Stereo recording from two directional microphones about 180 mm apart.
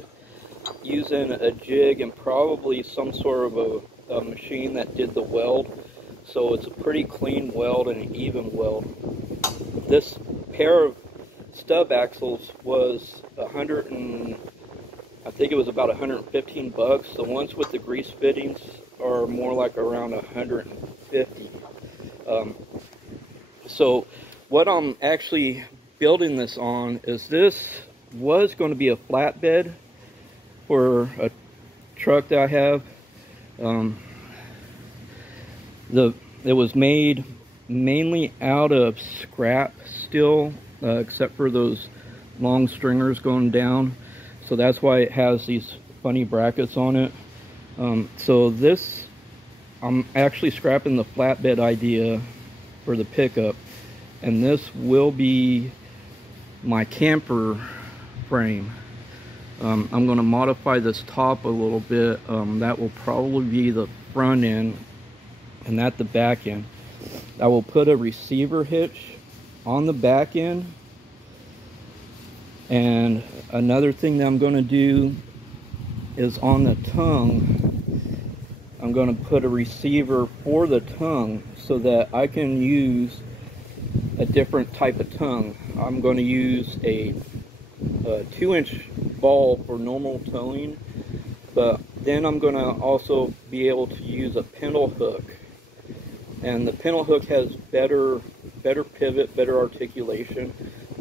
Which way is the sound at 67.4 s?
20° right (ahead or behind).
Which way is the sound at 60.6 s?
5° right (ahead or behind).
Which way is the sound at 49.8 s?
5° right (ahead or behind).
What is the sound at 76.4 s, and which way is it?
Speech, 15° right (ahead or behind).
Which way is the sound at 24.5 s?
20° right (ahead or behind).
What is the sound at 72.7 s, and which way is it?
Speech, 10° right (ahead or behind).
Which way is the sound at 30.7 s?
5° right (ahead or behind).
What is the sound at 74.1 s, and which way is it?
Speech, 30° right (ahead or behind).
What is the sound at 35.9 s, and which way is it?
Speech, 10° right (ahead or behind).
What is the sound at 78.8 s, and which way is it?
Speech, 10° right (ahead or behind).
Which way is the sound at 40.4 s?
10° right (ahead or behind).